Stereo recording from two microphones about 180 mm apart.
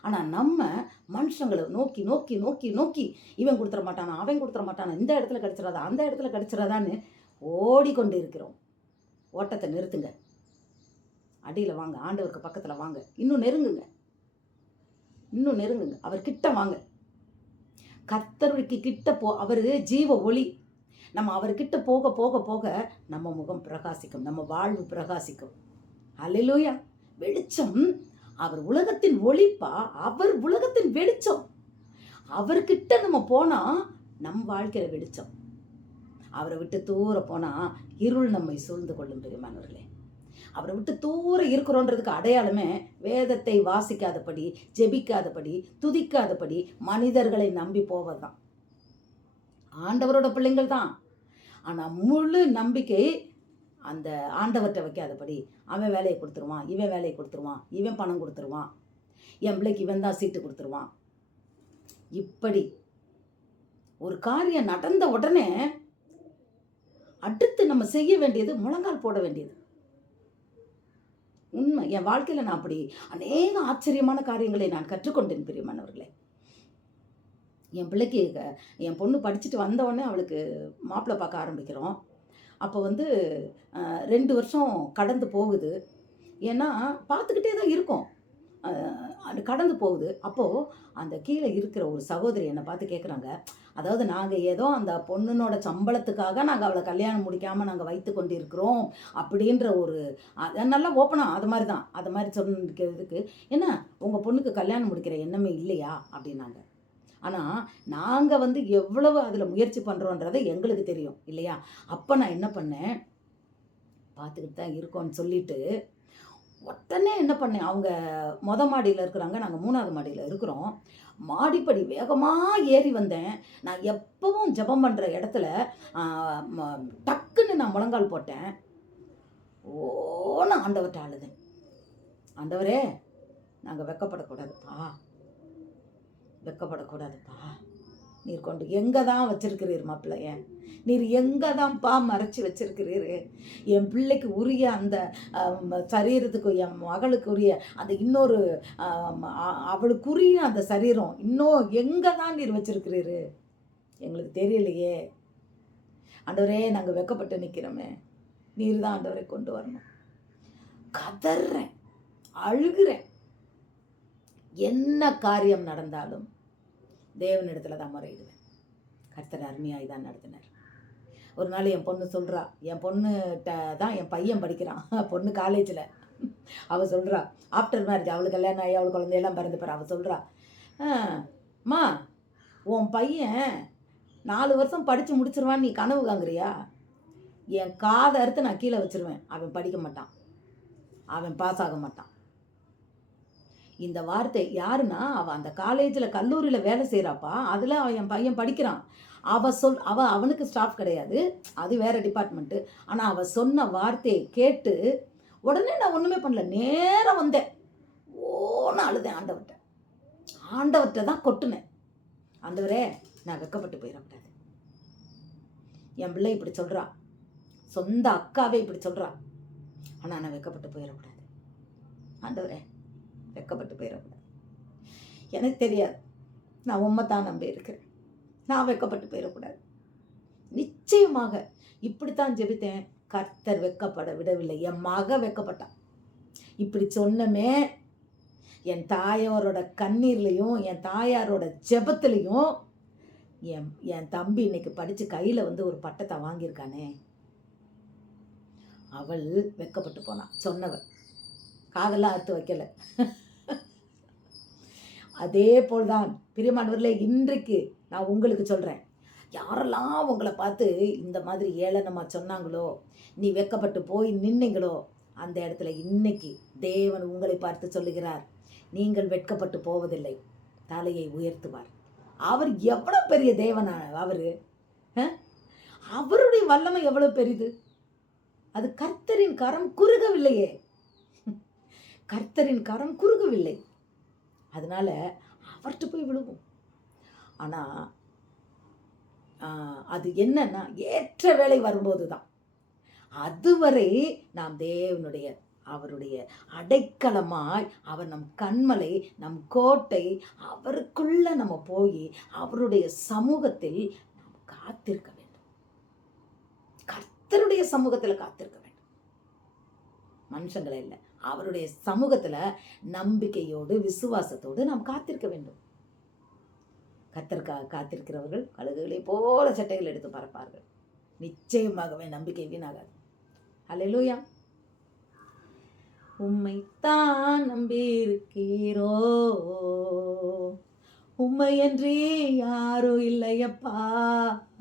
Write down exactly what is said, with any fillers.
ஆனால் நம்ம மனுஷங்களை நோக்கி நோக்கி நோக்கி நோக்கி இவன் கொடுத்துட மாட்டானா, அவன் கொடுத்துட மாட்டானா, இந்த இடத்துல கிடச்சிடாதா, அந்த இடத்துல கிடச்சிடாதான்னு ஓடிக்கொண்டு இருக்கிறோம். ஓட்டத்தை நிறுத்துங்க, அடியில் வாங்க, ஆண்டவருக்கு பக்கத்தில் வாங்க, இன்னும் நெருங்குங்க, இன்னும் நெருங்குங்க, அவர் கிட்ட வாங்க. கர்த்தருக்கு கிட்ட போ, அவர் ஜீவ ஒளி. நம்ம அவர்கிட்ட போக போக போக நம்ம முகம் பிரகாசிக்கும், நம்ம வாழ்வு பிரகாசிக்கும். அல்லேலூயா. வெளிச்சம், அவர் உலகத்தின் ஒளிப்பா, அவர் உலகத்தின் வெளிச்சம். அவர்கிட்ட நம்ம போனால் நம் வாழ்க்கையில் வெளிச்சம். அவரை விட்டு தூர போனால் இருள் நம்மை சூழ்ந்து கொள்ளும். பெரியமானவர்களே, அவரை விட்டு தூரம் இருக்கிறோன்றதுக்கு அடையாளமே வேதத்தை வாசிக்காதபடி, ஜெபிக்காதபடி, துதிக்காதபடி, மனிதர்களை நம்பி போவதுதான். ஆண்டவரோட பிள்ளைங்கள் தான், ஆனால் முழு நம்பிக்கை அந்த ஆண்டவர்கிட்ட வைக்காதபடி, அவன் வேலையை கொடுத்துருவான், இவன் வேலையை கொடுத்துருவான், இவன் பணம் கொடுத்துருவான், என் பிள்ளைக்கு இவன் தான் சீட்டு கொடுத்துருவான். இப்படி ஒரு காரியம் நடந்த உடனே அடுத்து நம்ம செய்ய வேண்டியது முழங்கால் போட வேண்டியது. உண்மை, என் வாழ்க்கையில் நான் அப்படி அநேக ஆச்சரியமான காரியங்களை நான் கற்றுக்கொண்டேன். பிரியமானவர்களே, என் பிள்ளைக்கு, என் பொண்ணு படிச்சுட்டு வந்தவொடனே அவளுக்கு மாப்பிள்ளை பார்க்க ஆரம்பிக்கிறோம். அப்போ வந்து ரெண்டு வருஷம் கடந்து போகுது. ஏன்னா பார்த்துக்கிட்டே தான் இருக்கோம், அது கடந்து போகுது. அப்போது அந்த கீழே இருக்கிற ஒரு சகோதரி என்னை பார்த்து கேட்குறாங்க, அதாவது நாங்கள் ஏதோ அந்த பொண்ணுனோட சம்பளத்துக்காக நாங்கள் அவளை கல்யாணம் முடிக்காமல் நாங்கள் வைத்து கொண்டு இருக்கிறோம் அப்படின்ற ஒரு, நல்லா ஓப்பனாக அது மாதிரி தான், அது மாதிரி சொல்லிக்கிறதுக்கு, என்ன உங்கள் பொண்ணுக்கு கல்யாணம் முடிக்கிற எண்ணமே இல்லையா அப்படின்னாங்க. ஆனால் நாங்கள் வந்து எவ்வளவு அதில் முயற்சி பண்ணுறோன்றதை எங்களுக்கு தெரியும் இல்லையா. அப்போ நான் என்ன பண்ணேன், பார்த்துக்கிட்டு தான் இருக்கோன்னு சொல்லிட்டு உடனே என்ன பண்ணேன், அவங்க மொத மாடியில் இருக்கிறாங்க, நாங்கள் மூணாவது மாடியில் இருக்கிறோம். மாடிப்படி வேகமாக ஏறி வந்தேன். நான் எப்பவும் ஜெபம் பண்ணுற இடத்துல டக்குன்னு நான் முழங்கால் போட்டேன். ஓன்னு ஆண்டவர்கிட்ட அழுதேன், ஆண்டவரே நாங்கள் வெக்கப்படக்கூடாதுப்பா, வெக்கப்படக்கூடாதுப்பா, நீர் கொண்டு எங்கே தான் வச்சிருக்கிறீர் மாப்பிள்ளைய, நீர் எங்கே தான்ப்பா மறைச்சி வச்சிருக்கிறீர், என் பிள்ளைக்கு உரிய அந்த சரீரத்துக்கு, என் மகளுக்கு உரிய அந்த இன்னொரு அவளுக்குரிய அந்த சரீரம் இன்னும் எங்கே தான் நீர் வச்சிருக்கிறீர், எங்களுக்கு தெரியலையே ஆண்டவரே, நாங்கள் வெக்கப்பட்டு நிற்கிறோமே, நீர் தான் ஆண்டவரை கொண்டு வரணும். கதறேன், அழுகிறேன். என்ன காரியம் நடந்தாலும் தேவனிடத்துல தான் முறையிடுவேன். கர்த்தர் அருமையாய் தான் நடத்தினார். ஒரு நாள் என் பொண்ணு சொல்கிறா, என் பொண்ணுகிட்ட தான் என் பையன் படிக்கிறான், பொண்ணு காலேஜில். அவள் சொல்கிறா, ஆஃப்டர் மேரேஜ் அவளுக்கு கல்யாணம் ஆகி அவளுக்கு குழந்தையெல்லாம் பிறந்து போகிற. அவள் சொல்கிறா, அம்மா உன் பையன் நாலு வருஷம் படித்து முடிச்சிருவான்னு நீ கனவு காங்குறியா? என் காதை அறுத்து நான் கீழே வச்சுருவேன், அவன் படிக்க மாட்டான், அவன் பாஸ் ஆக மாட்டான். இந்த வார்த்தை யாருன்னா, அவள் அந்த காலேஜில் கல்லூரியில் வேலை செய்கிறாப்பா, அதில் அவன் என் பையன் படிக்கிறான். அவள் சொல் அவள் அவனுக்கு ஸ்டாஃப் கிடையாது, அது வேறு டிபார்ட்மெண்ட்டு. ஆனால் அவள் சொன்ன வார்த்தையை கேட்டு உடனே நான் ஒன்றுமே பண்ணல, நேராக வந்தேன், ஓன்னு அழுதேன். ஆண்டவர்கிட்ட ஆண்டவர்கிட்ட தான் கொட்டுனேன். ஆண்டவரே நான் வெக்கப்பட்டு போயிடக்கூடாது. என் பிள்ளை இப்படி சொல்கிறா, சொந்த அக்காவே இப்படி சொல்கிறா, ஆனால் நான் வெக்கப்பட்டு போயிடக்கூடாது. ஆண்டவரே வெக்கப்பட்டு போயிடக்கூடாது. எனக்கு தெரியாது, நான் உண்மை தான் நம்பி இருக்கிறேன், நான் வெக்கப்பட்டு போயிடக்கூடாது. நிச்சயமாக இப்படித்தான் ஜெபித்தேன். கர்த்தர் வெக்கப்பட விடவில்லை. என் மக வெக்கப்பட்டான். இப்படி சொன்னமே, என் தாயாரோட கண்ணீர்லையும் என் தாயாரோட ஜெபத்துலையும் என் என் தம்பி இன்னைக்கு படித்து கையில் வந்து ஒரு பட்டத்தை வாங்கியிருக்கானே. அவள் வெக்கப்பட்டு போனான். சொன்னவள் காதெல்லாம் அறுத்து வைக்கல. அதே போல்தான் பிரியமானவர்களே, இன்றைக்கு நான் உங்களுக்கு சொல்கிறேன், யாரெல்லாம் உங்களை பார்த்து இந்த மாதிரி ஏளனமாக சொன்னாங்களோ, நீ வெக்கப்பட்டு போய் நின்னீங்களோ, அந்த இடத்துல இன்னைக்கு தேவன் உங்களை பார்த்து சொல்லுகிறார், நீங்கள் வெட்கப்பட்டு போவதில்லை, தலையை உயர்த்துவார். அவர் எவ்வளோ பெரிய தேவனா, அவர் அவருடைய வல்லமை எவ்வளோ பெரிது. அது கர்த்தரின் கரம் குறுகவில்லையே, கர்த்தரின் கரம் குறுகவில்லை. அதனால் அவர்கிட்ட போய் விழுவோம். ஆனால் அது என்னன்னா, ஏற்ற வேலை வரும்போது தான். அதுவரை நாம் தேவனுடைய அவருடைய அடைக்கலமாய், அவர் நம் கண்மலை, நம் கோட்டை, அவருக்குள்ள நம்ம போய் அவருடைய சமூகத்தில் நாம் காத்திருக்க வேண்டும். கர்த்தருடைய சமூகத்தில் காத்திருக்க வேண்டும், மனுஷங்களை இல்லை, அவருடைய சமூகத்தில் நம்பிக்கையோடு விசுவாசத்தோடு நாம் காத்திருக்க வேண்டும். கர்த்தர் கா காத்திருக்கிறவர்கள் கழுகுகளை போல சட்டைகள் எடுத்து பறப்பார்கள். நிச்சயமாகவே நம்பிக்கை வீணாகாது. அல்லேலூயா. உம்மைத்தான் நம்பியிருக்கிறோ, உம்மையன்றி யாரும் இல்லையப்பா.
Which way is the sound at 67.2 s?
10° left (ahead or behind).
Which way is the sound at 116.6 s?
10° left (ahead or behind).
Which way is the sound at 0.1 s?
10° left (ahead or behind).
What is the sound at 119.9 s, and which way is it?
Speech, 25° left (ahead or behind).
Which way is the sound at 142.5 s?
25° left (ahead or behind).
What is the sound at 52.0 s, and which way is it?
A woman's voice, 10° left (ahead or behind).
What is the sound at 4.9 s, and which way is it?
Speech, 10° left (ahead or behind).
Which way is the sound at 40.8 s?
10° left (ahead or behind).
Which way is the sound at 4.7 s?
30° left (ahead or behind).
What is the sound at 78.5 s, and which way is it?
A woman's voice, 10° left (ahead or behind).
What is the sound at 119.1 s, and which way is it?
A woman's voice, 30° left (ahead or behind).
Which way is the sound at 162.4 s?
25° left (ahead or behind).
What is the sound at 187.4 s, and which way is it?
Speech, 10° left (ahead or behind).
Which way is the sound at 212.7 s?
30° left (ahead or behind).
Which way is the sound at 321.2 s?
10° left (ahead or behind).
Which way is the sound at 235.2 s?
30° left (ahead or behind).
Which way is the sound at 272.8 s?
30° left (ahead or behind).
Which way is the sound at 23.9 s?
10° left (ahead or behind).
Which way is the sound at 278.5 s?
10° left (ahead or behind).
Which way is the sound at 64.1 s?
10° left (ahead or behind).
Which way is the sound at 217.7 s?
10° left (ahead or behind).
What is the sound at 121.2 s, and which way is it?
Speech, 10° left (ahead or behind).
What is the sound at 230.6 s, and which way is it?
A child's voice, 10° left (ahead or behind).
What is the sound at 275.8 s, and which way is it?
A woman's voice, 10° left (ahead or behind).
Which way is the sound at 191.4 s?
10° left (ahead or behind).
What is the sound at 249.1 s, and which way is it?
Speech, 30° left (ahead or behind).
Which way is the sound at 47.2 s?
30° left (ahead or behind).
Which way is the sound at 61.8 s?
10° left (ahead or behind).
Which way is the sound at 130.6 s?
10° left (ahead or behind).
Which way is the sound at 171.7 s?
10° left (ahead or behind).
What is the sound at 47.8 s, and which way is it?
Speech, 30° left (ahead or behind).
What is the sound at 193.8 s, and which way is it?
Speech, 10° left (ahead or behind).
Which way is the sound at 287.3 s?
30° left (ahead or behind).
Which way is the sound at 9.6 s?
30° left (ahead or behind).